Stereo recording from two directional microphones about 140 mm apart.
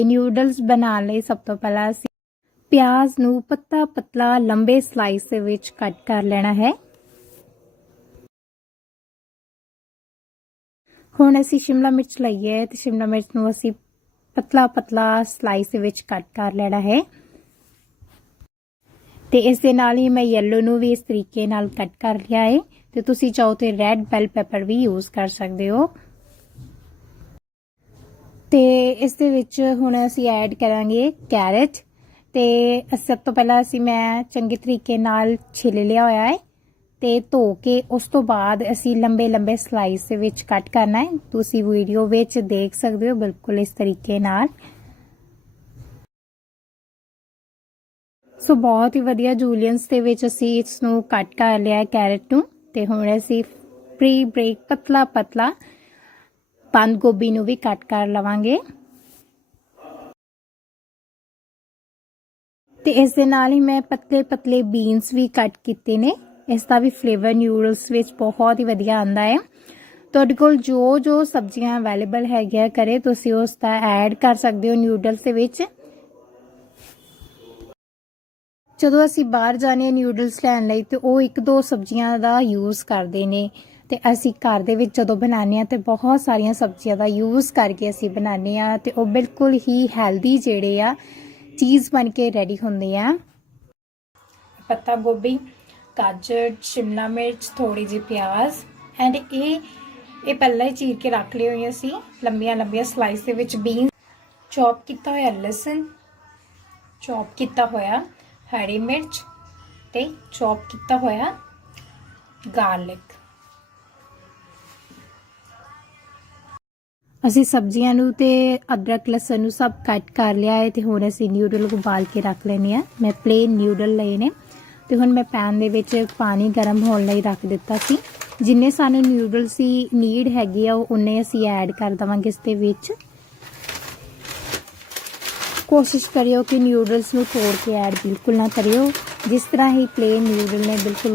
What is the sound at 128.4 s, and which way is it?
Speech, 15° left (ahead or behind).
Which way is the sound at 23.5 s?
10° left (ahead or behind).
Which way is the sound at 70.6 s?
5° left (ahead or behind).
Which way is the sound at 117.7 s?
20° left (ahead or behind).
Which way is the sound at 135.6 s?
20° left (ahead or behind).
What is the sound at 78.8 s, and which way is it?
A woman's voice, 20° left (ahead or behind).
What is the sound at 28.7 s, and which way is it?
A woman's voice, 15° left (ahead or behind).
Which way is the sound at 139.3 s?
20° left (ahead or behind).